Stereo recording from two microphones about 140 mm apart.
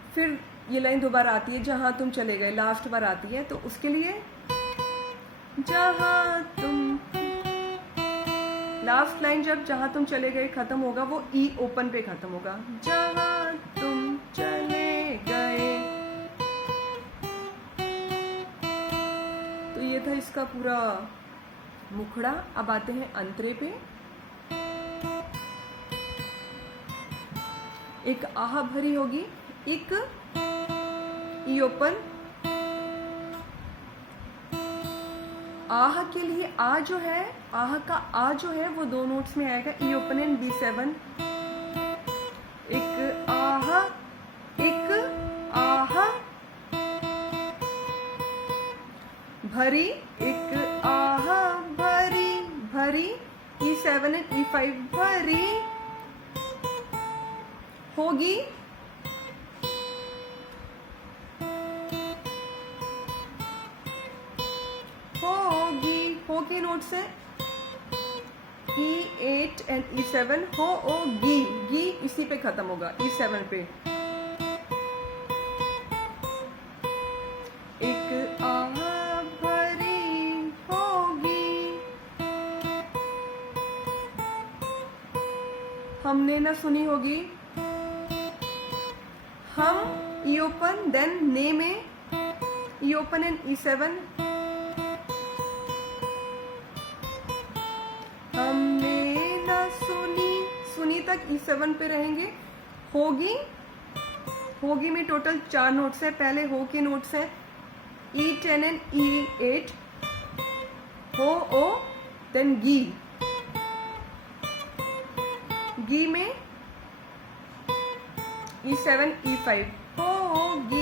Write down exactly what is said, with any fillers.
फिर ये लाइन दोबारा आती है, जहाँ तुम चले गए, लास्ट बार आती है, तो उसके लिए जहाँ तुम, लास्ट लाइन जब जहाँ तुम चले गए खत्म होगा वो ई ओपन पे खत्म होगा, जहाँ तुम चले गए। तो ये था इसका पूरा मुखड़ा। अब आते हैं अंतरे पे। एक आह भरी होगी, एक ई ओपन, आह के लिए आ जो है, आह का आ जो है वो दो नोट्स में आएगा, ई ओपन एंड बी सेवन। एक आह, एक आह भरी, एक आह भरी, भरी ई सेवन एंड ई फाइव, भरी होगी, होगी, हो के नोट से ई एट एंड ई सेवन, हो ओ गी, गी इसी पे खत्म होगा, ई सेवन पे। एक आह भरी होगी, हमने ना सुनी होगी, हम ई ओपन, देन ने में ई ओपन एंड ई सेवन, हमने ना सुनी, सुनी तक ई सेवन पे रहेंगे। होगी, होगी में टोटल चार नोट्स है, पहले हो के नोट्स है ई टेन एंड ई एट, हो ओ, देन गी, गी में ई सेवन ई फाइव, होगी।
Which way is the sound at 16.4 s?
55° right (ahead or behind).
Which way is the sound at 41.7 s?
45° right (ahead or behind).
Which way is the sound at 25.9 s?
55° right (ahead or behind).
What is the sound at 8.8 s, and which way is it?
A woman's voice, 25° right (ahead or behind).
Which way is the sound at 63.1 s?
50° right (ahead or behind).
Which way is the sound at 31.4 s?
30° right (ahead or behind).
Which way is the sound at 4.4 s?
60° right (ahead or behind).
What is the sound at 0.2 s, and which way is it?
A woman's voice, 30° right (ahead or behind).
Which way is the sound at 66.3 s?
30° right (ahead or behind).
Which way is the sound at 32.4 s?
45° right (ahead or behind).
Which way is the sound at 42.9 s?
30° right (ahead or behind).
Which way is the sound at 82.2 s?
50° right (ahead or behind).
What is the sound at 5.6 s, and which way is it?
A woman's voice, 25° right (ahead or behind).